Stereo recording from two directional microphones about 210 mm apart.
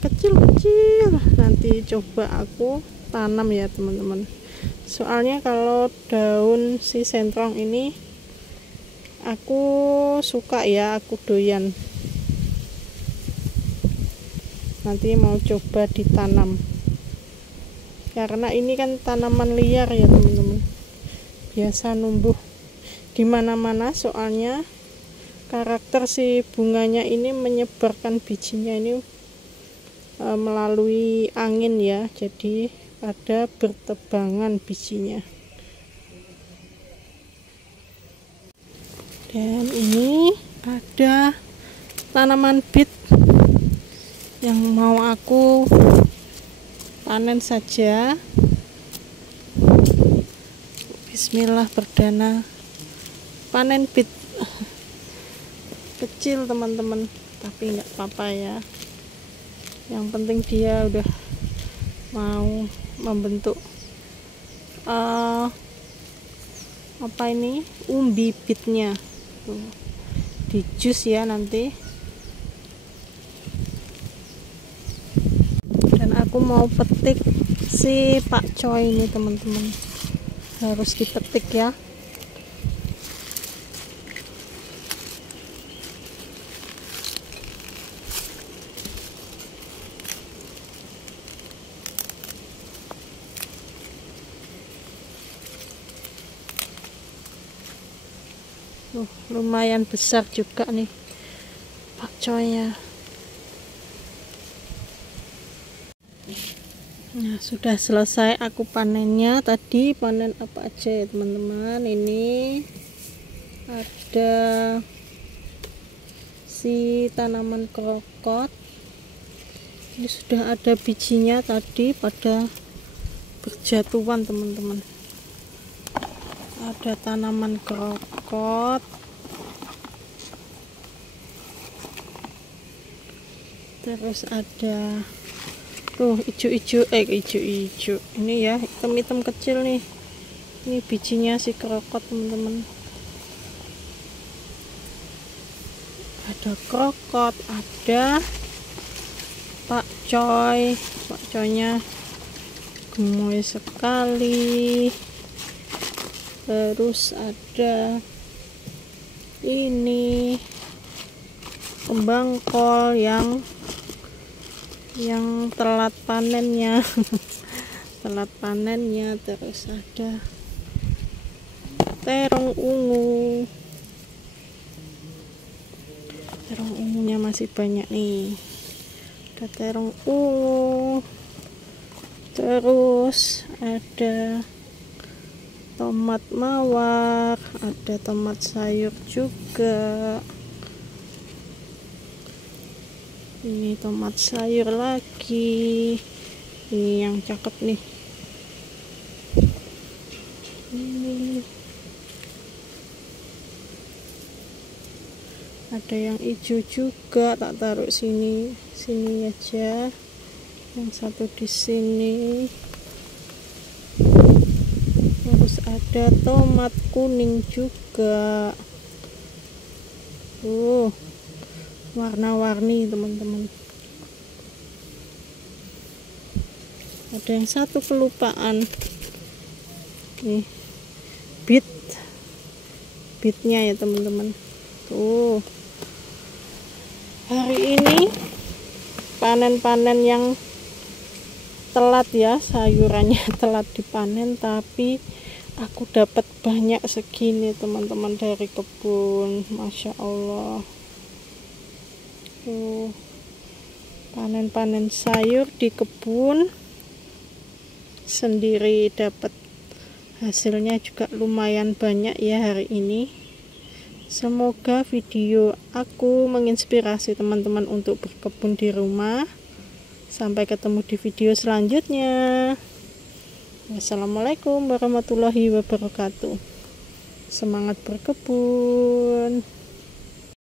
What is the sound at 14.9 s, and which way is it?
Speech, centre (ahead or behind).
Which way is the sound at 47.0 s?
30° right (ahead or behind).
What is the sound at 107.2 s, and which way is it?
Speech, 5° left (ahead or behind).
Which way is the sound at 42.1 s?
40° right (ahead or behind).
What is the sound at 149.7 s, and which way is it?
Speech, 5° left (ahead or behind).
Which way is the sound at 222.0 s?
20° left (ahead or behind).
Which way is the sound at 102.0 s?
Centre (ahead or behind).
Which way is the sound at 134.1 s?
35° right (ahead or behind).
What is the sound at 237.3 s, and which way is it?
Speech, centre (ahead or behind).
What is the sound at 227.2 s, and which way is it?
Speech, 30° right (ahead or behind).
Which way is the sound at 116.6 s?
40° right (ahead or behind).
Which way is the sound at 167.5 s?
15° left (ahead or behind).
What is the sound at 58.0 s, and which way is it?
Speech, 5° right (ahead or behind).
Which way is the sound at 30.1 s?
Centre (ahead or behind).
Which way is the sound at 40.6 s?
40° right (ahead or behind).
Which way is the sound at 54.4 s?
25° right (ahead or behind).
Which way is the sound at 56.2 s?
Centre (ahead or behind).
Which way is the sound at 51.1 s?
40° right (ahead or behind).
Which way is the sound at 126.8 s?
5° left (ahead or behind).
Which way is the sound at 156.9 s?
35° right (ahead or behind).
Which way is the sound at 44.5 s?
45° right (ahead or behind).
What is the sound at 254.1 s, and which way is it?
Speech, 5° left (ahead or behind).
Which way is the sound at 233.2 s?
10° left (ahead or behind).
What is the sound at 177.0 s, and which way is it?
Speech, 10° left (ahead or behind).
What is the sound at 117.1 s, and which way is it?
Speech, 45° right (ahead or behind).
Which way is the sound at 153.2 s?
5° left (ahead or behind).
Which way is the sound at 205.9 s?
Centre (ahead or behind).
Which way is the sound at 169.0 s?
35° right (ahead or behind).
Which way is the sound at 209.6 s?
15° left (ahead or behind).